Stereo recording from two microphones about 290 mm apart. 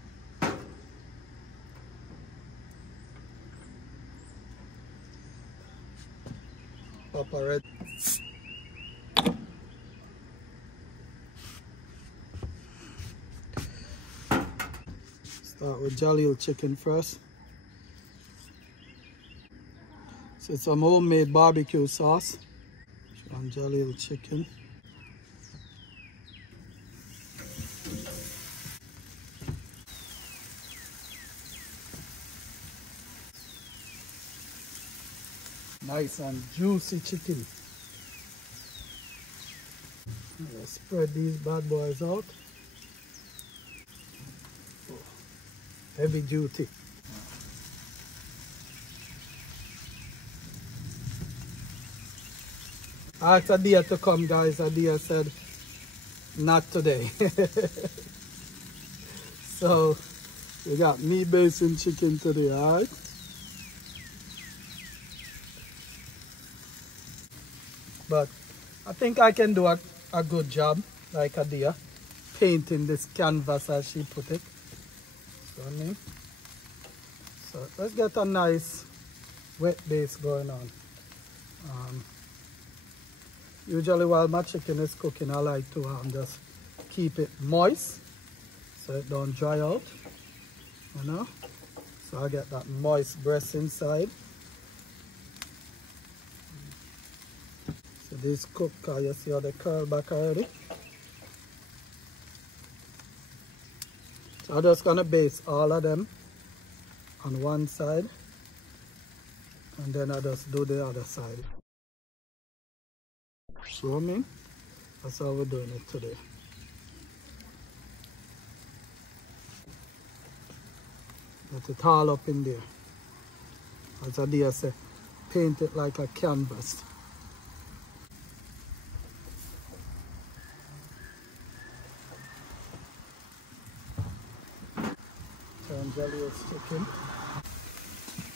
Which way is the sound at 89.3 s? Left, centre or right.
Centre.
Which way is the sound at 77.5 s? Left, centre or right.
Centre.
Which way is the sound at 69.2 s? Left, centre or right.
Centre.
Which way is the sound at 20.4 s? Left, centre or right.
Left.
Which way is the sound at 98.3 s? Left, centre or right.
Centre.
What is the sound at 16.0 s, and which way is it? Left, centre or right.
Speech, centre.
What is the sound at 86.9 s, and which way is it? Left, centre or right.
Speech, centre.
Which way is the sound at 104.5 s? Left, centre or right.
Centre.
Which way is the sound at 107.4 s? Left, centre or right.
Centre.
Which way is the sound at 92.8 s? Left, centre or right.
Centre.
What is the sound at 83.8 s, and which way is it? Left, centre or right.
Speech, centre.